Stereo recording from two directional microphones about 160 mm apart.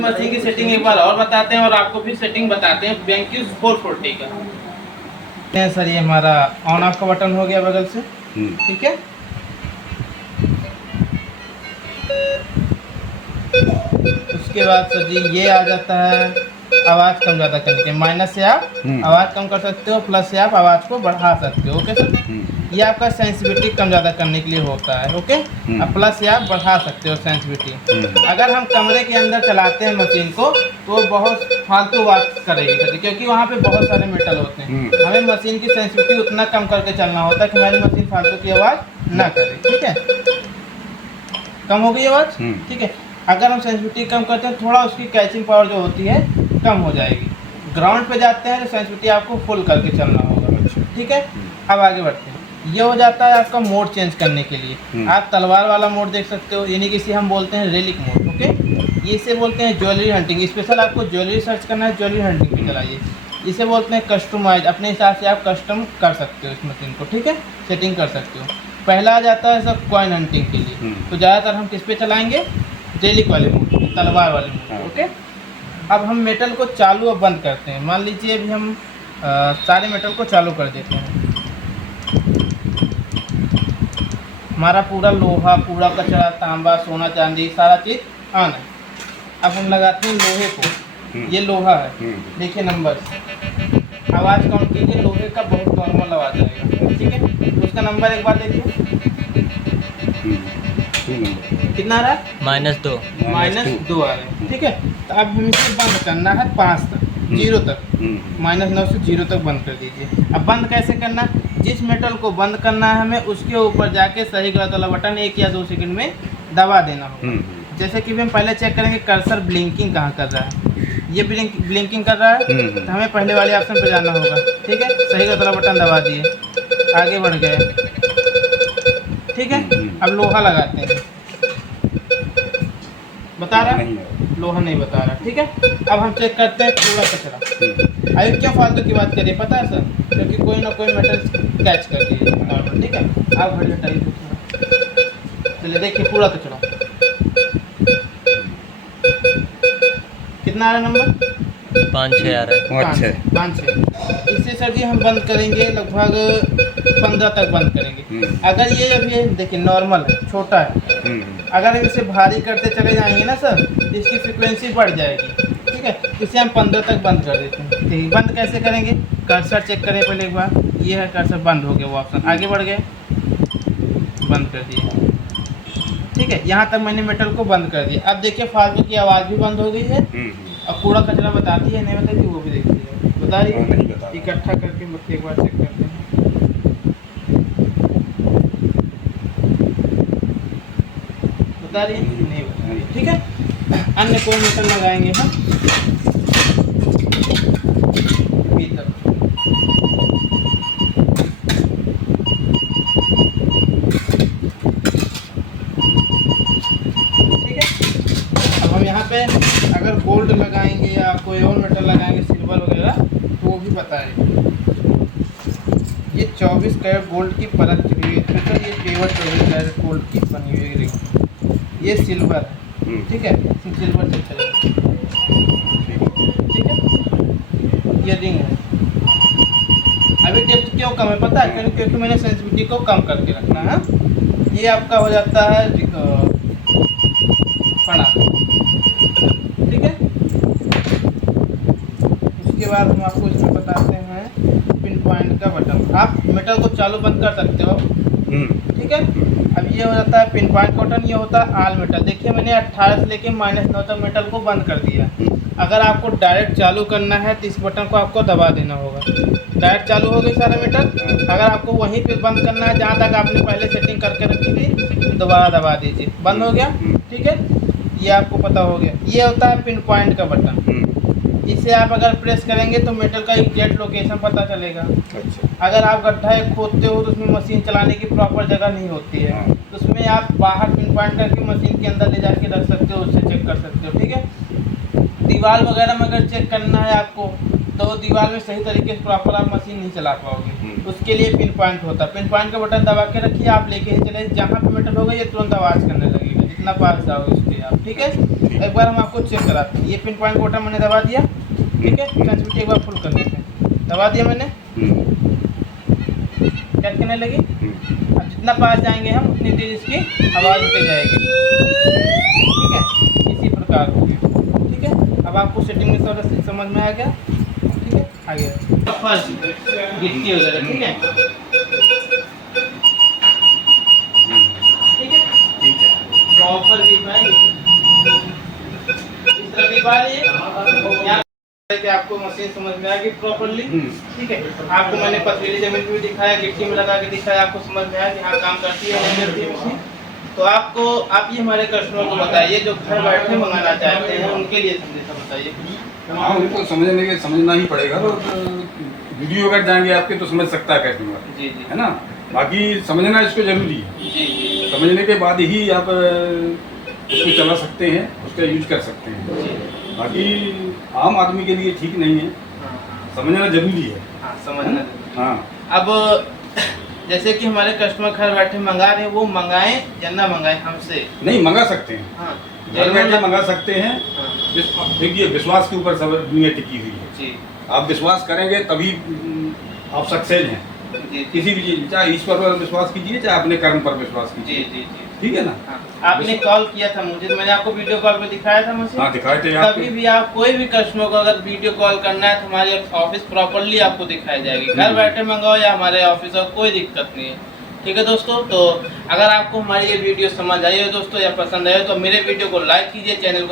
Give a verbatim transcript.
Machine की setting एक बार और बताते हैं और आपको भी सेटिंग बताते हैं बैंक्यूज फोर फोर्टी का। सर ये हमारा ऑन ऑफ का बटन हो गया बगल से, ठीक है। उसके बाद सर जी ये आ जाता है आवाज़ कम ज़्यादा करने के, माइनस से आप आवाज़ कम कर सकते हो, प्लस से आप आवाज़ को बढ़ा सकते हो। ओके सर, ये आपका सेंसिटिविटी कम ज़्यादा करने के लिए होता है। ओके, अब प्लस से आप बढ़ा सकते हो सेंसिटिविटी। अगर हम कमरे के अंदर चलाते हैं मशीन को तो बहुत फालतू आवाज़ करेगी सर, क्योंकि वहाँ पे बहुत सारे मेटल होते हैं। हमें मशीन की सेंसिटिविटी उतना कम करके चलना होता है कि हमारी मशीन फालतू की आवाज़ ना करे। ठीक है, कम हो गई आवाज़, ठीक है। अगर हम सेंसिटिविटी कम करते हैं थोड़ा उसकी कैचिंग पावर जो होती है कम हो जाएगी। ग्राउंड पे जाते हैं तो सेंसिटिविटी आपको फुल करके चलना होगा। ठीक है, अब आगे बढ़ते हैं। ये हो जाता है आपका मोड चेंज करने के लिए। आप तलवार वाला मोड देख सकते हो, यानी कि इसे हम बोलते हैं रेलिक मोड। ओके, ये इसे बोलते हैं ज्वेलरी हंटिंग। स्पेशल आपको ज्वेलरी सर्च करना है, ज्वेलरी हंटिंग पे चलाइए। इसे बोलते हैं कस्टमाइज, अपने हिसाब से आप कस्टम कर सकते हो इस मशीन को। ठीक है, सेटिंग कर सकते हो। पहला आ जाता है सब कॉइन हंटिंग के लिए, तो ज़्यादातर हम किस पे चलाएंगे, रेलिक वाले मोड, तलवार वाले मोड। ओके, अब हम मेटल को चालू और बंद करते हैं। मान लीजिए अभी हम आ, सारे मेटल को चालू कर देते हैं। हमारा पूरा लोहा, पूरा कचरा, तांबा, सोना, चांदी सारा चीज़ ऑन है। अब हम लगाते हैं लोहे को, ये लोहा है, देखिए नंबर। आवाज़ काउंट कीजिए, लोहे का बहुत नॉर्मल आवाज़ आएगा। ठीक है, उसका नंबर एक बार देखिए कितना आ रहा है, माइनस दो माइनस दो आ रहा है। ठीक है, तो अब हमें इसे बंद करना है पाँच तक, जीरो तक, माइनस नौ से जीरो तक बंद कर दीजिए। अब बंद कैसे करना, जिस मेटल को बंद करना है हमें उसके ऊपर जाके सही गलत वाला बटन एक या दो सेकंड में दबा देना होगा। जैसे कि हम पहले चेक करेंगे कर्सर ब्लिंकिंग कहाँ कर रहा है, ये ब्लिंक ब्लिंकिंग कर रहा है, तो हमें पहले वाले ऑप्शन पे जाना होगा। ठीक है, सही गलत वाला बटन दबा दिए, आगे बढ़ गए। ठीक है, अब लोहा लगाते हैं, बता रहा है लोहा नहीं बता रहा। ठीक है, अब हम चेक करते हैं कूड़ा कचरा। अभी क्यों फालतू की बात करिए पता है सर, क्योंकि कोई ना कोई मेटल कैच कर दिए नॉर्मल। ठीक है, आप घड़ी हटाइए, चलिए देखिए कूड़ा कचरा कितना आ रहा है, नंबर पाँच छः आ रहा है, पाँच पाँच छः। इससे सर जी हम बंद करेंगे लगभग पंद्रह तक बंद करेंगे। अगर ये अभी देखिए नॉर्मल है, छोटा है, अगर हम इसे भारी करते चले जाएंगे ना सर, इसकी फ्रिक्वेंसी बढ़ जाएगी। ठीक है, इसे हम पंद्रह तक बंद कर देते हैं। ठीक है, बंद कैसे करेंगे, कर्सर चेक करें पहले एक बार, ये है कर्सर, बंद हो गया वो ऑप्शन, आगे बढ़ गए, बंद कर दिए। ठीक है, यहाँ तक मैंने मेटल को बंद कर दिया। अब देखिए फालतू की आवाज़ भी बंद हो गई है, और कूड़ा कचरा बताती है नहीं बताती, वो भी देखती है, बता रही है। इकट्ठा करके मुझसे एक बार चेक करते हैं। बता रही है नहीं बता रही। ठीक है, अन्य कोई मेटल लगाएंगे हम भीतर। ठीक है। अब हम यहाँ पे अगर गोल्ड लगाएंगे या कोई और मेटल लगाएंगे, सिल्वर वगैरह, तो वो भी बताएंगे। ये चौबीस कैरेट गोल्ड की परत चढ़ी हुई है, तो ये पेवर चौबीस कैरेट गोल्ड की बनी हुई है। ये सिल्वर है, ठीक है, सिल्वर से चलेगा, ठीक है। ये रिंग है। अभी डेप्थ क्यों कम है पता है? क्योंकि मैंने सेंसिटिविटी को कम करके रखना है। ये आपका हो जाता है पड़ा, ठीक है। उसके बाद हम आपको इसमें बताते हैं पिन पॉइंट का बटन। आप मेटल को चालू बंद कर सकते हो, ठीक है। अब ये हो जाता है पिन पॉइंट का बटन। ये होता है आल मेटल। देखिए मैंने अट्ठारह से लेके माइनस नौ तक मेटल को बंद कर दिया। अगर आपको डायरेक्ट चालू करना है तो इस बटन को आपको दबा देना होगा। डायरेक्ट चालू हो गई सारा मीटर। अगर आपको वहीं पे बंद करना है जहाँ तक आपने पहले सेटिंग करके रखी थी, दोबारा दबा दीजिए, बंद हो गया, ठीक है। ये आपको पता हो गया। ये होता है पिन पॉइंट का बटन। इसे आप अगर प्रेस करेंगे तो मेटल का एग्जैक्ट लोकेशन पता चलेगा। अच्छा। अगर आप गड्ढा एक खोदते हो तो उसमें मशीन चलाने की प्रॉपर जगह नहीं होती है, तो उसमें आप बाहर पिन पॉइंट करके मशीन के अंदर ले जाके रख सकते हो, उससे चेक कर सकते हो, ठीक है। दीवार वगैरह में अगर चेक करना है आपको तो दीवार में सही तरीके से प्रॉपर आप मशीन नहीं चला पाओगे। उसके लिए पिन पॉइंट होता है। पिन पॉइंट का बटन दबा के रखिए, आप लेके ही चले, जहाँ पे मेटल होगा ये तुरंत आवाज़ करने लगेगा जितना पास जाओगे उसके आप, ठीक है। एक बार हम आपको चेक कराते हैं। ये पिन पॉइंट का बटन मैंने दबा दिया, ठीक है। सेंसिटिविटी एक बार फुल कर देते हैं। दबा दिया मैंने, क्या करने लगी। अब जितना पास जाएंगे हम उतनी तेज इसकी आवाज़ उठे जाएगी, ठीक है। इसी प्रकार होगी, ठीक है। अब आपको सेटिंग में थोड़ा समझ में आ गया, ठीक है। आ गया फर्स्ट गिट्टी वगैरह, ठीक है, ठीक है, ठीक है। प्रॉपर भी पाएंगे इस तरह भी पाए कि आपको मशीन समझ में आएगी प्रॉपर्ली, ठीक है। आपको मैंने पथरीली जमीन पे भी दिखाया, गिट्टी में लगा के दिखाया, आपको समझ में आया कि हाँ काम करती है नहीं करती है मशीन। तो आपको आप ये हमारे कस्टमर को बताइए जो घर बैठे मंगाना चाहते हैं, उनके लिए संदेशा बताइए कुछ। हाँ, उनको समझने के समझना ही पड़ेगा। तो वीडियो अगर जाएंगे आपके तो समझ सकता है कस्टमर, जी जी, है ना। बाकी समझना इसको जरूरी है, जी जी। समझने के बाद ही आप उसको चला सकते हैं, उसका यूज कर सकते हैं। बाकी आम आदमी के लिए ठीक नहीं है। हाँ, समझना जरूरी है। हाँ, समझना। हाँ, अब जैसे कि हमारे कस्टमर घर बैठे मंगा रहे हैं, वो मंगाएं या ना मंगाएं हमसे, नहीं मंगा सकते हैं। हाँ, घर बैठे मंगा सकते हैं। हाँ, देखिए विश्वास के ऊपर सब दुनिया टिकी हुई है, जी। आप विश्वास करेंगे तभी आप सक्सेस हैं, जी। किसी भी चीज, चाहे ईश्वर पर विश्वास कीजिए, चाहे अपने कर्म पर विश्वास कीजिए, जी जी जी, ठीक है ना। हाँ, आपने कॉल किया था मुझे, तो मैंने आपको वीडियो कॉल पे दिखाया था मुझे। हाँ, दिखाए थे। कभी भी आप कोई भी कस्टमर को अगर वीडियो कॉल करना है तो हमारे ऑफिस प्रॉपर्ली आपको दिखाई जाएगी। घर बैठे मंगाओ या हमारे ऑफिस और कोई दिक्कत नहीं है, ठीक है दोस्तों। तो अगर आपको हमारी ये वीडियो समझ आई हो दोस्तों या पसंद आए तो मेरे वीडियो को लाइक कीजिए, चैनल को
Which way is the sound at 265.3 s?
25° right (ahead or behind).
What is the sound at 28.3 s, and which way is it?
A man's voice, 20° right (ahead or behind).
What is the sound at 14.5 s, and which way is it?
Speech, 35° right (ahead or behind).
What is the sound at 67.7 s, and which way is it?
Speech, 25° right (ahead or behind).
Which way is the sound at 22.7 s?
20° right (ahead or behind).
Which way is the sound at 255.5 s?
30° right (ahead or behind).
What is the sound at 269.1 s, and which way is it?
Speech, 25° right (ahead or behind).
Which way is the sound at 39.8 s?
20° right (ahead or behind).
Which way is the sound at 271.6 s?
20° right (ahead or behind).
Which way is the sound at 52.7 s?
25° right (ahead or behind).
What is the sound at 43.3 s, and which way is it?
A man's voice, 25° right (ahead or behind).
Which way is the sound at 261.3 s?
25° right (ahead or behind).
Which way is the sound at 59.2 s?
25° right (ahead or behind).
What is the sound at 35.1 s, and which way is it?
A man's voice, 20° right (ahead or behind).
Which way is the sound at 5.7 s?
20° right (ahead or behind).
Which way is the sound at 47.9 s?
20° right (ahead or behind).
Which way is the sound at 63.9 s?
25° right (ahead or behind).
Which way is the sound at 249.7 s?
25° right (ahead or behind).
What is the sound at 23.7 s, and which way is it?
A man's voice, 20° right (ahead or behind).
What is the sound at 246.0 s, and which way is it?
Speech, 35° right (ahead or behind).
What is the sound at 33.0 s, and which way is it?
Speech, 15° right (ahead or behind).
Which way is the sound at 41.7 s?
20° right (ahead or behind).